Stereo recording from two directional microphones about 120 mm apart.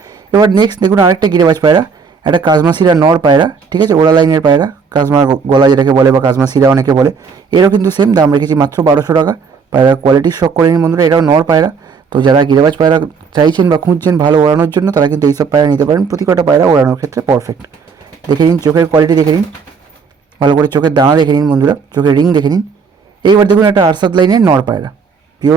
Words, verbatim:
এবার নেক্সট দেখুন আরেকটা গিরিবাজ পায়রা, একটা কাজমাশিরা নর পায়রা, ঠিক আছে, ওড়া লাইনের পায়রা, কাজমা গলা যেটাকে বলে বা কাজমাশিরা অনেকে বলে, এরও কিন্তু সেম দাম রেখেছি মাত্র বারোশো টাকা। পায়রা কোয়ালিটির শখ করে নিন বন্ধুরা, এটাও নর পায়রা। তো যারা গিরিবাজ পায়রা চাইছেন বা খুঁজছেন ভালো ওড়ানোর জন্য তারা কিন্তু এইসব পায়রা নিতে পারেন, প্রতি কটা পায়রা ওড়ানোর ক্ষেত্রে পারফেক্ট। দেখে নিন চোখের কোয়ালিটি, দেখে নিন ভালো করে, চোখের দানা দেখে নিন বন্ধুরা, চোখের রিং দেখে নিন। এইবার দেখুন একটা আরশাদ লাইনের নর পায়রা,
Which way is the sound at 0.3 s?
30° right (ahead or behind).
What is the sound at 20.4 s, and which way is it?
Speech, 35° right (ahead or behind).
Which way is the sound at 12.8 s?
40° right (ahead or behind).